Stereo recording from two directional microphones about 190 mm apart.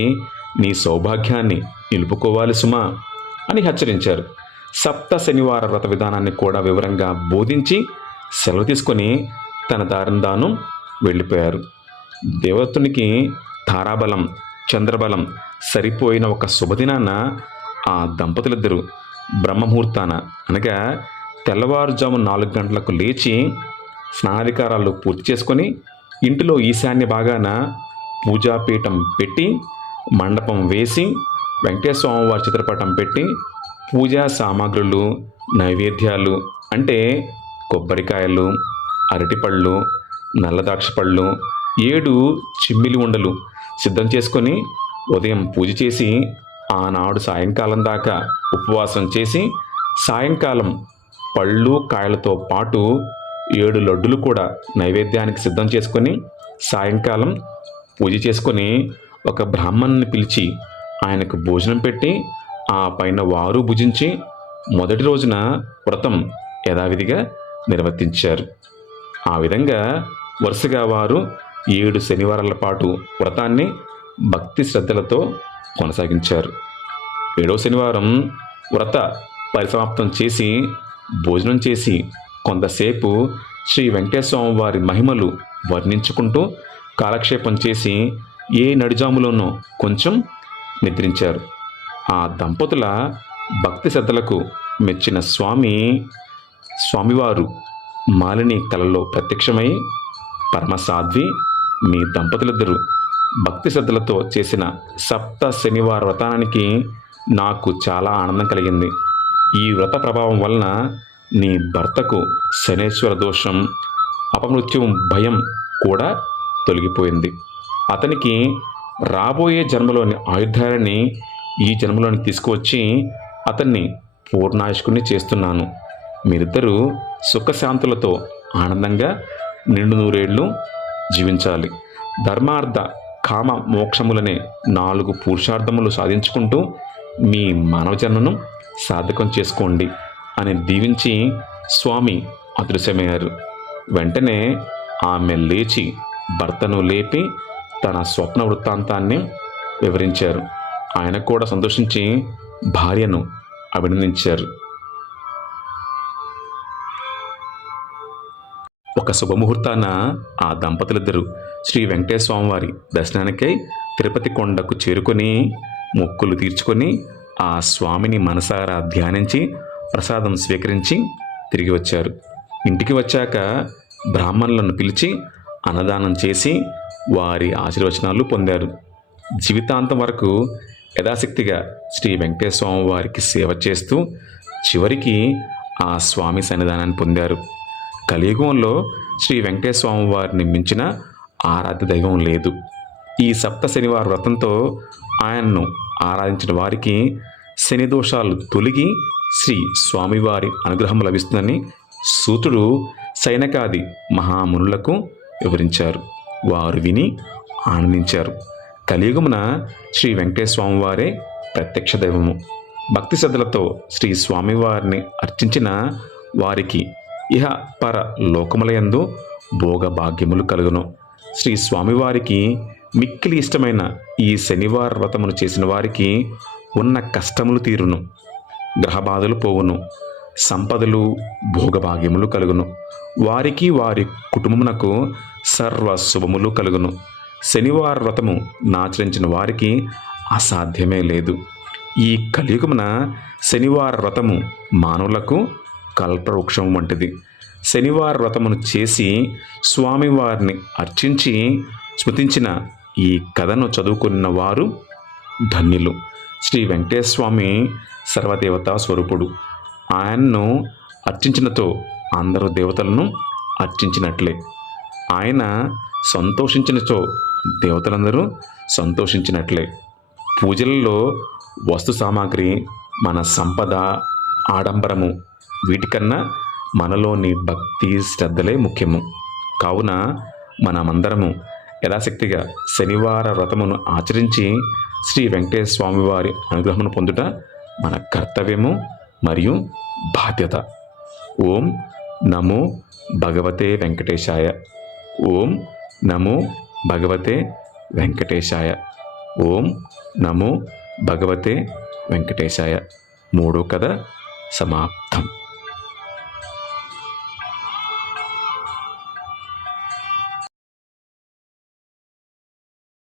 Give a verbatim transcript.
నీ సౌభాగ్యాన్ని నిలుపుకోవాలి సుమా అని హెచ్చరించారు. సప్త శనివార వ్రత విధానాన్ని కూడా వివరంగా బోధించి సెలవు తీసుకొని తన దారిన తాను వెళ్ళిపోయారు. దేవదత్తునికి తారాబలం చంద్రబలం సరిపోయిన ఒక శుభదినాన ఆ దంపతులిద్దరూ బ్రహ్మముహూర్తాన అనగా తెల్లవారుజాము నాలుగు గంటలకు లేచి స్నానాధికారాలు పూర్తి చేసుకొని ఇంటిలో ఈశాన్య భాగాన పూజాపీఠం పెట్టి మండపం వేసి వెంకటేశ్వర స్వామివారి చిత్రపటం పెట్టి పూజా సామాగ్రులు నైవేద్యాలు అంటే కొబ్బరికాయలు అరటిపళ్ళు నల్లదాక్ష పళ్ళు ఏడు చిమ్మిలి ఉండలు సిద్ధం చేసుకొని ఉదయం పూజ చేసి ఆనాడు సాయంకాలం దాకా ఉపవాసం చేసి సాయంకాలం పళ్ళు కాయలతో పాటు ఏడు లడ్డులు కూడా నైవేద్యానికి సిద్ధం చేసుకొని సాయంకాలం పూజ చేసుకొని ఒక బ్రాహ్మణుని పిలిచి ఆయనకు భోజనం పెట్టి ఆ పైన వారు భుజించి మొదటి రోజున వ్రతం యథావిధిగా నిర్వర్తించారు. ఆ విధంగా వరుసగా వారు ఏడు శనివారాల పాటు వ్రతాన్ని భక్తి శ్రద్ధలతో కొనసాగించారు. ఏడవ శనివారం వ్రత పరిసమాప్తం చేసి భోజనం చేసి కొంతసేపు శ్రీ వెంకటేశ్వర స్వామి వారి మహిమలు వర్ణించుకుంటూ కాలక్షేపం చేసి ఏ నడిజాములోనో కొంచెం నిద్రించారు. ఆ దంపతుల భక్తి శ్రద్ధలకు మెచ్చిన స్వామి స్వామివారు మాలిని కలలో ప్రత్యక్షమై, పరమసాధ్వి, మీ దంపతులిద్దరూ భక్తి శ్రద్ధలతో చేసిన సప్త శనివార వ్రతానికి నాకు చాలా ఆనందం కలిగింది. ఈ వ్రత ప్రభావం వలన నీ భర్తకు శనేశ్వర దోషం అపమృత్యు భయం కూడా తొలగిపోయింది. అతనికి రాబోయే జన్మలోని ఆయుర్ధారాన్ని ఈ జన్మలోని తీసుకువచ్చి అతన్ని పూర్ణాయుష్కుని చేస్తున్నాను. మీరిద్దరూ సుఖశాంతులతో ఆనందంగా నిండు నూరేళ్లు జీవించాలి. ధర్మార్థ కామ మోక్షములనే నాలుగు పురుషార్థములు సాధించుకుంటూ మీ మానవ జన్మను సార్థకం చేసుకోండి అని దీవించి స్వామి అదృశ్యమయ్యారు. వెంటనే ఆమె లేచి భర్తను లేపి తన స్వప్న వృత్తాంతాన్ని వివరించారు. ఆయన కూడా సంతోషించి భార్యను అభినందించారు. ఒక శుభముహూర్తాన ఆ దంపతులిద్దరూ శ్రీ వెంకటేశ్వర స్వామివారి దర్శనానికై తిరుపతి కొండకు చేరుకొని మొక్కులు తీర్చుకొని ఆ స్వామిని మనసారా ధ్యానించి ప్రసాదం స్వీకరించి తిరిగి వచ్చారు. ఇంటికి వచ్చాక బ్రాహ్మణులను పిలిచి అన్నదానం చేసి వారి ఆశీర్వచనాలు పొందారు. జీవితాంతం వరకు యథాశక్తిగా శ్రీ వెంకటేశ్వర స్వామి వారికి సేవ చేస్తూ చివరికి ఆ స్వామి సన్నిధానాన్ని పొందారు. కలియుగంలో శ్రీ వెంకటేశ్వర స్వామి వారిని మించిన ఆరాధ్య దైవం లేదు. ఈ సప్త శనివార వ్రతంతో ఆయన్ను ఆరాధించిన వారికి శని దోషాలు తొలగి శ్రీ స్వామివారి అనుగ్రహం లభిస్తుందని సూతుడు సైనకాది మహామునులకు వివరించారు. వారు విని ఆనందించారు. కలియుగమున శ్రీ వెంకటేశ్వర స్వామివారే ప్రత్యక్ష దైవము. భక్తి శ్రద్ధలతో శ్రీ స్వామివారిని అర్చించిన వారికి ఇహ పర లోకములయందు భోగ భాగ్యములు కలుగును. శ్రీ స్వామివారికి మిక్కిలి ఇష్టమైన ఈ శనివార వ్రతమును చేసిన వారికి ఉన్న కష్టములు తీరును, గ్రహబాధలు పోవును, సంపదలు భోగభాగ్యములు కలుగును. వారికి వారి కుటుంబమునకు సర్వ శుభములు కలుగును. శనివార వ్రతము నాచరించిన వారికి అసాధ్యమే లేదు. ఈ కలియుగమున శనివార వ్రతము మానవులకు కల్పవృక్షం వంటిది. శనివార వ్రతమును చేసి స్వామివారిని అర్చించి స్మృతించిన ఈ కథను చదువుకున్న వారు ధన్యులు. శ్రీ వెంకటేశ్వర స్వామి సర్వదేవతా స్వరూపుడు. ఆయన్ను అర్చించినతో అందరూ దేవతలను అర్చించినట్లే. ఆయన సంతోషించినతో దేవతలందరూ సంతోషించినట్లే. పూజలలో వస్తు సామాగ్రి, మన సంపద, ఆడంబరము వీటికన్నా మనలోని భక్తి శ్రద్ధలే ముఖ్యము. కావున మనమందరము యథాశక్తిగా శనివార వ్రతమును ఆచరించి శ్రీ వెంకటేశ్వర స్వామి వారి అనుగ్రహమును పొందుట మన కర్తవ్యము మరియు బాధ్యత. ఓం నమో భగవతే వెంకటేశాయ. ఓం నమో భగవతే వెంకటేశాయ. ఓం నమో భగవతే వెంకటేశాయ. మూడో కథ సమాప్తం.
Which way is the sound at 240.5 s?
35° left (ahead or behind).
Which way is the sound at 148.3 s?
30° left (ahead or behind).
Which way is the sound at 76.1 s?
20° left (ahead or behind).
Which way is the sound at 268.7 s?
45° left (ahead or behind).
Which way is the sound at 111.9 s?
35° left (ahead or behind).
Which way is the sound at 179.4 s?
40° left (ahead or behind).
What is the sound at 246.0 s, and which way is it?
Speech, 45° left (ahead or behind).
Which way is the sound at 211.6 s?
30° left (ahead or behind).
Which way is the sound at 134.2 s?
35° left (ahead or behind).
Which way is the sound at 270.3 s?
40° left (ahead or behind).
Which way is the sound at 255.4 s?
30° left (ahead or behind).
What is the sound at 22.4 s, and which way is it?
Speech, 40° left (ahead or behind).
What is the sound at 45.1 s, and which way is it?
Speech, 40° left (ahead or behind).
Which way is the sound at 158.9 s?
30° left (ahead or behind).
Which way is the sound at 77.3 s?
35° left (ahead or behind).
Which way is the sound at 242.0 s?
45° left (ahead or behind).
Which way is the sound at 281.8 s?
35° left (ahead or behind).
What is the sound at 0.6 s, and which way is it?
Speech, 35° left (ahead or behind).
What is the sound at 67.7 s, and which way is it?
Speech, 35° left (ahead or behind).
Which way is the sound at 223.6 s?
40° left (ahead or behind).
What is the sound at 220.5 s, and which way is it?
Speech, 30° left (ahead or behind).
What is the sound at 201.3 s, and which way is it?
Speech, 40° left (ahead or behind).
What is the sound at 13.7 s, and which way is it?
Speech, 45° left (ahead or behind).